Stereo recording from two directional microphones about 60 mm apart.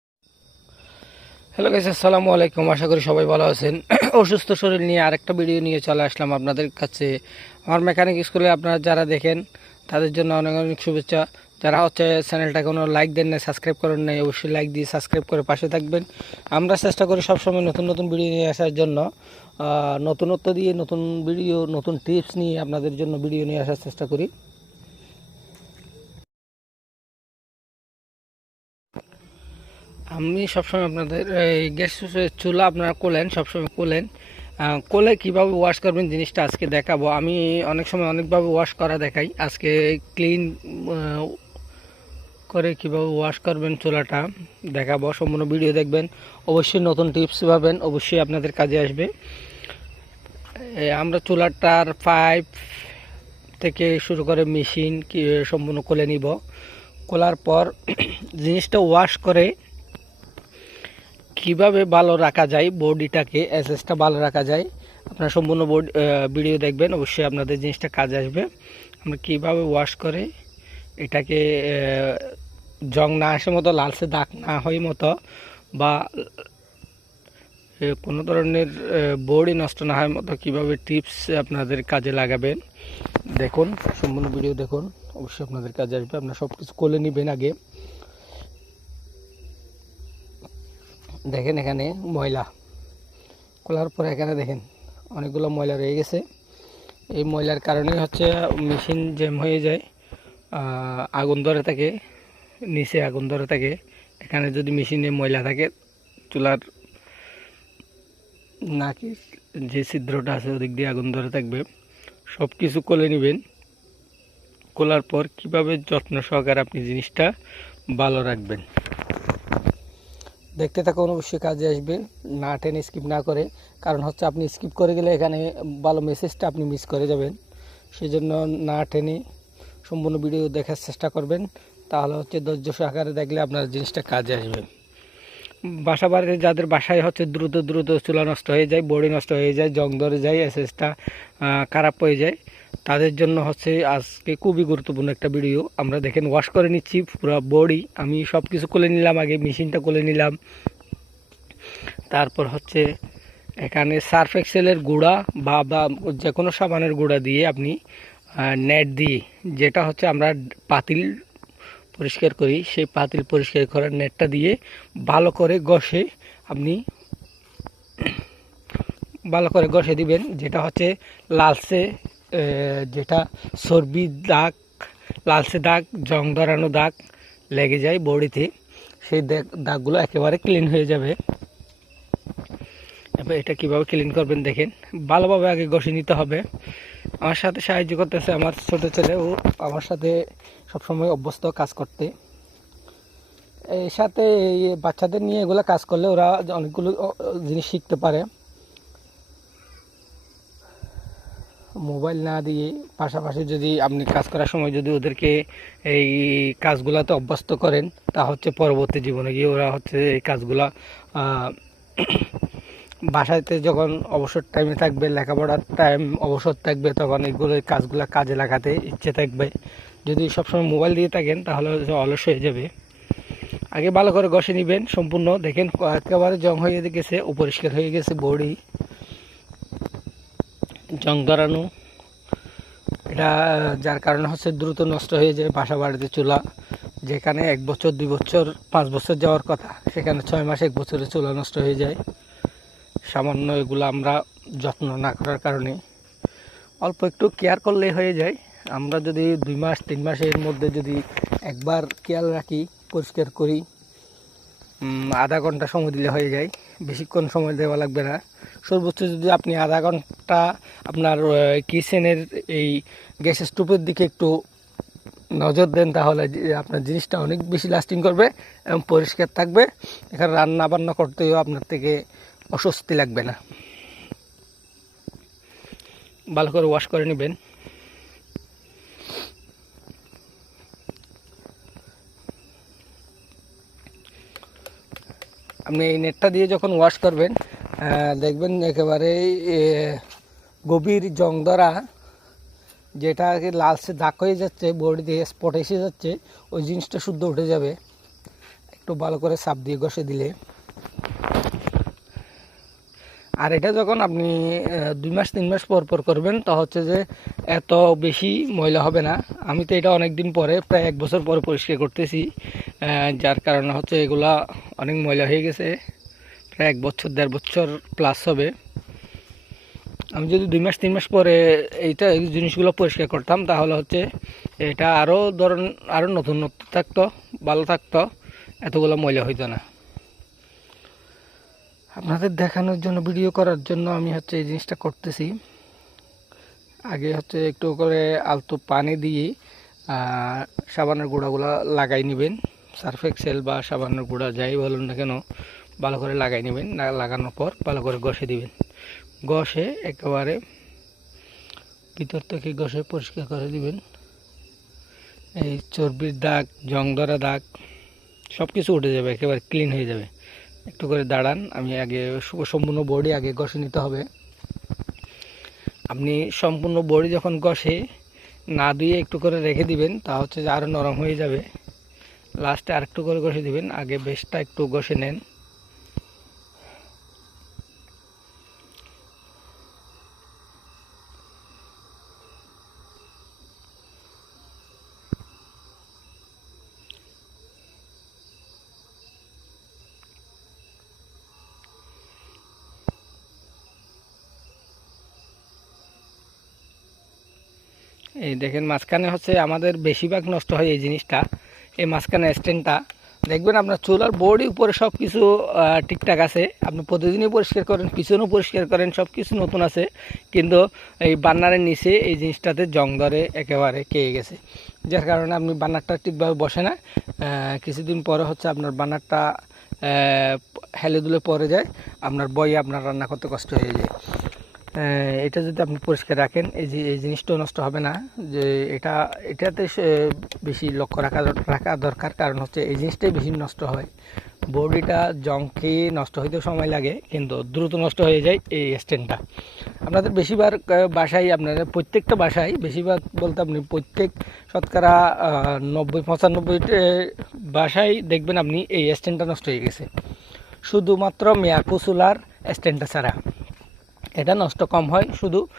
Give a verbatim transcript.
Hello guys, আসসালামু আলাইকুম। আশা করি সবাই ভালো আছেন। অসুস্থ শরীর নিয়ে আরেকটা ভিডিও নিয়ে চলে আসলাম আপনাদের কাছে। আমার মেকানিক স্কুলে আপনারা যারা দেখেন তাদের জন্য অনেক অনেক শুভেচ্ছা। যারা হচ্ছে চ্যানেলটা কোনো লাইক দেন না, সাবস্ক্রাইব করেন নাই, অবশ্যই লাইক দিয়ে সাবস্ক্রাইব করে পাশে থাকবেন। আমরা চেষ্টা করি সবসময় নতুন নতুন ভিডিও নিয়ে আসার জন্য, নতুনত্ব দিয়ে নতুন ভিডিও, নতুন টিপস নিয়ে আপনাদের জন্য ভিডিও নিয়ে আসার চেষ্টা করি। আমি সবসময় আপনাদের এই গ্যাস চুলা আপনারা কোলেন, সবসময় কোলেন কোলে কীভাবে ওয়াশ করবেন জিনিসটা আজকে দেখাবো। আমি অনেক সময় অনেকভাবে ওয়াশ করা দেখাই, আজকে ক্লিন করে কীভাবে ওয়াশ করবেন চুলাটা দেখাবো। সম্পূর্ণ ভিডিও দেখবেন, অবশ্যই নতুন টিপস পাবেন, অবশ্যই আপনাদের কাজে আসবে। আমরা চুলাটার পাইপ থেকে শুরু করে মেশিন কি সম্পূর্ণ কোলে নিব। কোলার পর জিনিসটা ওয়াশ করে কিভাবে ভালো রাখা যায়, বডিটাকে এসএসটা ভালো রাখা যায়, আপনারা সম্পূর্ণ বডি ভিডিও দেখবেন, অবশ্যই আপনাদের জিনিসটা কাজে আসবে। আমরা কিভাবে ওয়াশ করে এটাকে জং না আসে মতো, লালসে দাগ না হয় মতো, বা কোনো ধরনের বডি নষ্ট না হয় মতো কীভাবে টিপস আপনাদের কাজে লাগাবেন দেখুন, সম্পূর্ণ ভিডিও দেখুন, অবশ্যই আপনাদের কাজে আসবে। আপনারা সব কিছু কোলে নেবেন আগে। দেখেন এখানে ময়লা খোলার পরে এখানে দেখেন অনেকগুলো ময়লা রয়ে গেছে। এই ময়লার কারণে হচ্ছে মেশিন জ্যাম হয়ে যায়, আগুন ধরে থাকে, নিচে আগুন ধরে থাকে। এখানে যদি মেশিনে ময়লা থাকে, চুলার নাকের যে ছিদ্রটা আছে ওদিক দিয়ে আগুন ধরে থাকবে। সব কিছু কোলে নেবেন। কোলার পর কীভাবে যত্ন সহকারে আপনি জিনিসটা ভালো রাখবেন দেখতে থাকুন, অবশ্যই কাজে আসবে। না টেনে স্কিপ না করে, কারণ হচ্ছে আপনি স্কিপ করে গেলে এখানে ভালো মেসেজটা আপনি মিস করে যাবেন। সেই জন্য না টেনে সম্পূর্ণ ভিডিও দেখার চেষ্টা করবেন, তাহলে হচ্ছে ধৈর্য সহকারে দেখলে আপনার জিনিসটা কাজে আসবে। বাসা বাড়িতে যাদের বাসায় হচ্ছে দ্রুত দ্রুত চুলা নষ্ট হয়ে যায়, বডি নষ্ট হয়ে যায়, জং ধরে যায়, এসএসটা খারাপ হয়ে যায়, তাদের জন্য হচ্ছে আজকে খুবই গুরুত্বপূর্ণ একটা ভিডিও। আমরা দেখেন ওয়াশ করে নিচ্ছি পুরো বডি, আমি সব কিছু কোলে নিলাম, আগে মেশিনটা কোলে নিলাম। তারপর হচ্ছে এখানে সার্ফ এক্সেলের গুঁড়া বা বা যে কোনো সাবানের গুঁড়া দিয়ে আপনি নেট দিয়ে, যেটা হচ্ছে আমরা পাতিল পরিষ্কার করি, সেই পাতিল পরিষ্কার করার নেটটা দিয়ে ভালো করে ঘষে আপনি ভালো করে ঘষে দিবেন। যেটা হচ্ছে লালসে যেটা চর্বি দাগ, লালসে দাগ, জং ধরানো দাগ লেগে যায় বডিতে, সেই দাগগুলো একেবারে ক্লিন হয়ে যাবে। এবার এটা কীভাবে ক্লিন করবেন দেখেন, ভালোভাবে আগে ঘষে নিতে হবে। আমার সাথে সাহায্য করতেছে আমার ছোটো ছেলে, ও আমার সাথে সবসময় অভ্যস্ত কাজ করতে। এর সাথে এই বাচ্চাদের নিয়ে এগুলো কাজ করলে ওরা অনেকগুলো জিনিস শিখতে পারে। মোবাইল না দিয়ে পাশাপাশি যদি আপনি কাজ করার সময় যদি ওদেরকে এই কাজগুলাতে অভ্যস্ত করেন, তা হচ্ছে পরবর্তী জীবনে গিয়ে ওরা হচ্ছে এই কাজগুলা বাসাতে যখন অবসর টাইমে থাকবে, লেখাপড়ার টাইম অবসর থাকবে, তখন এগুলো কাজগুলো কাজে লাগাতে ইচ্ছে থাকবে। যদি সবসময় মোবাইল দিয়ে থাকেন তাহলে অলস হয়ে যাবে। আগে ভালো করে ঘষে নেবেন সম্পূর্ণ। দেখেন একেবারে জং হয়ে গেছে, অপরিষ্কার হয়ে গেছে বডি, জং ধরানো। এটা যার কারণে হচ্ছে দ্রুত নষ্ট হয়ে যায় বাসা বাড়িতে চুলা, যেখানে এক বছর দুই বছর পাঁচ বছর যাওয়ার কথা সেখানে ছয় মাস এক বছরে চুলা নষ্ট হয়ে যায়। সামান্য এগুলো আমরা যত্ন না করার কারণে, অল্প একটু কেয়ার করলে হয়ে যায়। আমরা যদি দুই মাস তিন মাসের মধ্যে যদি একবার খেয়াল রাখি, পরিষ্কার করি, আধা ঘন্টা সময় দিলে হয়ে যায়, বেশিক্ষণ সময় দেওয়া লাগবে না। সর্বোচ্চ যদি আপনি আধা ঘন্টা আপনার কিচেনের এই গ্যাস স্টোভের দিকে একটু নজর দেন, তাহলে আপনার জিনিসটা অনেক বেশি লাস্টিং করবে এবং পরিষ্কার থাকবে। এখানে রান্না বান্না করতেও আপনার থেকে অস্বস্তি লাগবে না। ভালো করে ওয়াশ করে নেবেন। আপনি এই নেটটা দিয়ে যখন ওয়াশ করবেন দেখবেন একেবারে গভীর জং ধরা, যেটা লালচে দাগ হয়ে যাচ্ছে, বডিতে স্পট এসে যাচ্ছে, ওই জিনিসটা শুদ্ধ উঠে যাবে একটু ভালো করে সাপ দিয়ে ঘষে দিলে। আর এটা যখন আপনি দুই মাস তিন মাস পর পর করবেন তা হচ্ছে যে এত বেশি ময়লা হবে না। আমি তো এটা অনেক দিন পরে, প্রায় এক বছর পরে পরিষ্কার করতেছি, যার কারণে হচ্ছে এগুলা অনেক ময়লা হয়ে গেছে। প্রায় এক বছর দেড় বছর প্লাস হবে। আমি যদি দুই মাস তিন মাস পরে এইটা এই জিনিসগুলো পরিষ্কার করতাম তাহলে হচ্ছে এটা আরও ধরুন আরও নতুনত্ব থাকতো, ভালো থাকতো, এতগুলো ময়লা হইতো না। আপনাদের দেখানোর জন্য, ভিডিও করার জন্য আমি হচ্ছে এই জিনিসটা করতেছি। আগে হচ্ছে একটু করে আলতো পানি দিয়ে সাবানের গুঁড়াগুলো লাগাই নেবেন, সার্ফ এক্সেল বা সাবানের গুঁড়া যাই বলুন না কেন, ভালো করে লাগাই নেবেন। লাগানোর পর ভালো করে ঘষে দিবেন। ঘষে একেবারে ভিতর থেকে ঘষে পরিষ্কার করে দিবেন। এই চর্বির দাগ, জং ধরা দাগ সব কিছু উঠে যাবে, একেবারে ক্লিন হয়ে যাবে। একটু করে দাঁড়ান, আমি আগে সম্পূর্ণ বডি আগে ঘষে নিতে হবে। আপনি সম্পূর্ণ বডি যখন ঘষে না ধুয়ে একটু করে রেখে দিবেন, তা হচ্ছে যে আরও নরম হয়ে যাবে। লাস্টে আরেকটু করে ঘষে দিবেন। আগে বেশটা একটু ঘষে নেন। এই দেখেন মাঝখানে হচ্ছে আমাদের বেশিরভাগ নষ্ট হয় এই জিনিসটা, এই মাঝখানে স্ট্যান্ডটা। দেখবেন আপনার চুলার বডি উপরে সব কিছু ঠিকঠাক আছে, আপনি প্রতিদিনই পরিষ্কার করেন, পিছনেও পরিষ্কার করেন, সব কিছু নতুন আছে, কিন্তু এই বার্নারের নিচে এই জিনিসটাতে জং ধরে একেবারে খেয়ে গেছে, যার কারণে আপনি বার্নারটা ঠিকভাবে বসে না। কিছুদিন পরে হচ্ছে আপনার বার্নারটা হেলে দুলে পড়ে যায়, আপনার বই আপনার রান্না করতে কষ্ট হয়ে যায়। এটা যদি আপনি পরিষ্কার রাখেন এই যে এই জিনিসটাও নষ্ট হবে না। যে এটা এটাতে বেশি লক্ষ্য রাখা রাখা দরকার, কারণ হচ্ছে এই জিনিসটাই বেশি নষ্ট হয়। বডিটা জং খেয়ে নষ্ট হইতে সময় লাগে, কিন্তু দ্রুত নষ্ট হয়ে যায় এই স্ট্যান্ডটা। আপনাদের বেশিরভাগ বাসায়, আপনাদের প্রত্যেকটা বাসায়, বেশিরভাগ বলতে আপনি প্রত্যেক শতকরা নব্বই পঁচানব্বই বাসায় দেখবেন আপনি এই স্ট্যান্ডটা নষ্ট হয়ে গেছে, শুধুমাত্র মিয়াকো চুলার স্ট্যান্ডটা ছাড়া। এটা নষ্ট কম হয় শুধু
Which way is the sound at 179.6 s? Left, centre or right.
Left.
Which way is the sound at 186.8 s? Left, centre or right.
Centre.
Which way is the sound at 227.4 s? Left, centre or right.
Left.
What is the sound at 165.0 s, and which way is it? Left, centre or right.
Speech, left.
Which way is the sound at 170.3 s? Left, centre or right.
Left.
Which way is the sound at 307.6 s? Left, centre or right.
Left.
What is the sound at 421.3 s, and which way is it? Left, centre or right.
Speech, left.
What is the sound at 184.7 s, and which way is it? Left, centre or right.
Speech, centre.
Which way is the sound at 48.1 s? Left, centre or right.
Centre.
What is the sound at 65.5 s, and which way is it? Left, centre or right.
A man's voice, centre.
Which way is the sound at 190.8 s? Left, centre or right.
Right.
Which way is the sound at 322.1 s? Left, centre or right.
Left.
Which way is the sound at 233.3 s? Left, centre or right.
Left.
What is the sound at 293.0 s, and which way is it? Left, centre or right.
Speech, centre.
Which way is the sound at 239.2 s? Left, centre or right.
Left.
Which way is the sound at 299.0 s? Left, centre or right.
Centre.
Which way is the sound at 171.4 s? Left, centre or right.
Left.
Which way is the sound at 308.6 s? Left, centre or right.
Left.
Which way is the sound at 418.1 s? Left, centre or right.
Left.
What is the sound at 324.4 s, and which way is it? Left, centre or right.
Speech, left.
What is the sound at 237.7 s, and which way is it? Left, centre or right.
Speech, left.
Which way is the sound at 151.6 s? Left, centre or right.
Left.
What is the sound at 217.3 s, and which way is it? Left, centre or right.
Speech, left.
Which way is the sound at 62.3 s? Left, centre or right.
Centre.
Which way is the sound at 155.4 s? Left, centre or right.
Left.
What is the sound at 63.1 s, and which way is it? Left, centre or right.
Speech, left.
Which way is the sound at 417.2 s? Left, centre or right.
Left.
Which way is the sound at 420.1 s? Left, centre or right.
Left.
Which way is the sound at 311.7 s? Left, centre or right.
Left.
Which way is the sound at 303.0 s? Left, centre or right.
Left.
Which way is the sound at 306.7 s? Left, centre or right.
Left.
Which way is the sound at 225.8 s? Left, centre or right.
Left.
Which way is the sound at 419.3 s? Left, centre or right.
Left.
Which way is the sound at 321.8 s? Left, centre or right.
Left.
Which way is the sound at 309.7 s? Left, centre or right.
Left.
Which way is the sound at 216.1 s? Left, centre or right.
Left.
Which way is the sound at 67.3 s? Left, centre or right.
Left.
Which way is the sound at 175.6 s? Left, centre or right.
Left.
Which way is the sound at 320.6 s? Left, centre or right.
Left.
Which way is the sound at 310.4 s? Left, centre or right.
Left.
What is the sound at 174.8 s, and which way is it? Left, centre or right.
Speech, left.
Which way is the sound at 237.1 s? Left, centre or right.
Left.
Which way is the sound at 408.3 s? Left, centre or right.
Left.